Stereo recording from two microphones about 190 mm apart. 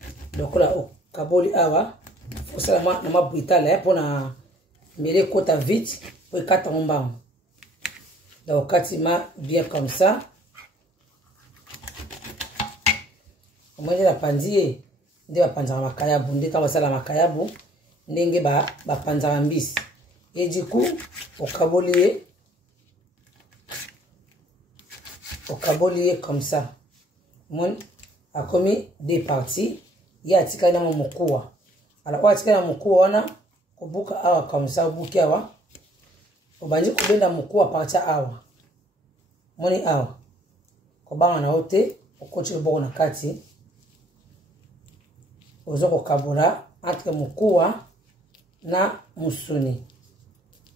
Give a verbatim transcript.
Donc là au kaboli awa faut ça na ma brita là pour na mêler côté vite pour quatre en bas. Donc katima bien comme ça. On va la pandier de la panzara makayabu ndeta basala makayabu ndenge ba ba panzara mbisi. Et du coup au kaboli au kaboli comme ça. Mon a commis des parties. Il y a tika na mokoa. Alors kwa tika na mokoa wana kubuka awa comme ça buki awa. Obanji kubenda mokoa partia awa. Moni awa. Kobanga na hote okochi boko na kati. Ozoko kabura entre mokoa na musuni.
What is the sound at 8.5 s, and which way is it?
Speech, 25° left (ahead or behind).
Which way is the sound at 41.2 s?
20° left (ahead or behind).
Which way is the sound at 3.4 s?
30° left (ahead or behind).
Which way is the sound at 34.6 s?
20° left (ahead or behind).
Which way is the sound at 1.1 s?
30° left (ahead or behind).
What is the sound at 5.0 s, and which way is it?
Speech, 25° left (ahead or behind).